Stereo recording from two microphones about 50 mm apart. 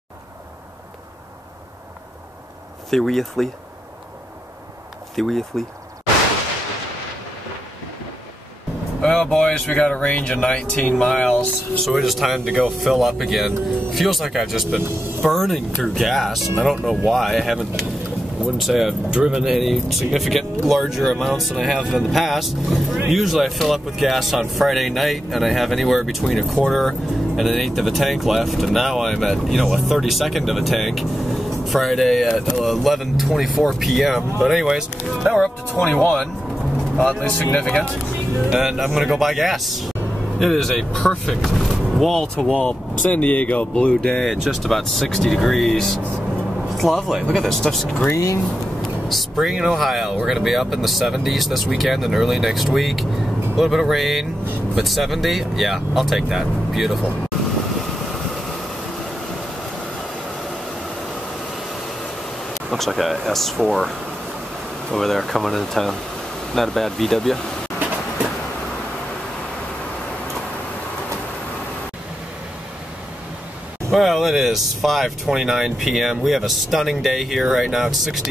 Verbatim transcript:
Seriously? Seriously? Well, boys, we got a range of nineteen miles, so it is time to go fill up again. Feels like I've just been burning through gas, and I don't know why. I haven't, I wouldn't say I've driven any significant larger amounts than I have in the past. Usually I fill up with gas on Friday night, and I have anywhere between a quarter and an eighth of a tank left, and now I'm at, you know, a thirty-second of a tank. Friday at eleven twenty-four p m But anyways, now we're up to twenty-one, oddly significant, and I'm gonna go buy gas. It is a perfect wall-to-wall San Diego blue day at just about sixty degrees. It's lovely. Look at this, stuff's green. Spring in Ohio. We're gonna be up in the seventies this weekend and early next week. A little bit of rain, but seventy, yeah, I'll take that. Beautiful. Looks like a S four over there coming into town. Not a bad V W. Well, it is five twenty-nine p m We have a stunning day here right now. It's sixty.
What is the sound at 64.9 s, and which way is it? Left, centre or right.
Speech, centre.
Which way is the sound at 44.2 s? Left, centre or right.
Centre.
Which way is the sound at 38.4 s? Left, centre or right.
Centre.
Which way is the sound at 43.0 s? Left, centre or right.
Left.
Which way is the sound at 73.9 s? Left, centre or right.
Centre.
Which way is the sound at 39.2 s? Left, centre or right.
Centre.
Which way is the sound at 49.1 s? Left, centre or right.
Centre.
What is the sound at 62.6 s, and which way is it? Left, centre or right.
Speech, centre.